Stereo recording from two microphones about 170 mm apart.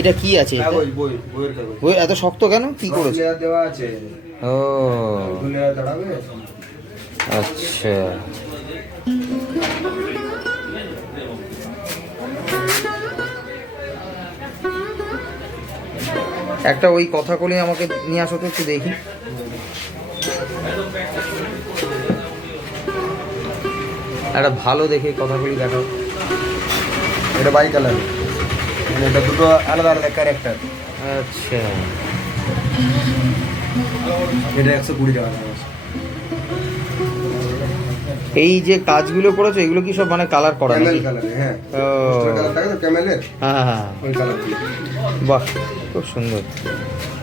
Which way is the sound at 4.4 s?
20° right (ahead or behind).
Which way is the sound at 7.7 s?
15° right (ahead or behind).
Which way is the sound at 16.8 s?
10° right (ahead or behind).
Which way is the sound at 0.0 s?
35° right (ahead or behind).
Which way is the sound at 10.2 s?
Centre (ahead or behind).